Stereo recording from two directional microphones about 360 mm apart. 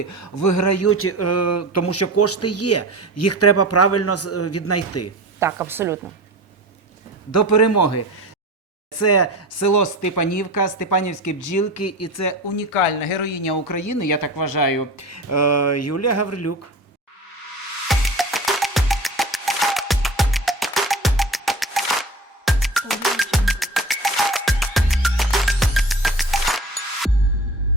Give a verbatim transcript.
виграють, е, тому що кошти є, їх треба правильно віднайти. Так, абсолютно. До перемоги. Це село Степанівка, Степанівські бджілки, і це унікальна героїня України, я так вважаю, е, Юлія Гаврилюк.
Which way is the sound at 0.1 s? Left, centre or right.
Left.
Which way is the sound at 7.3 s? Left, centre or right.
Left.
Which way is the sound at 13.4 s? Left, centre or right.
Left.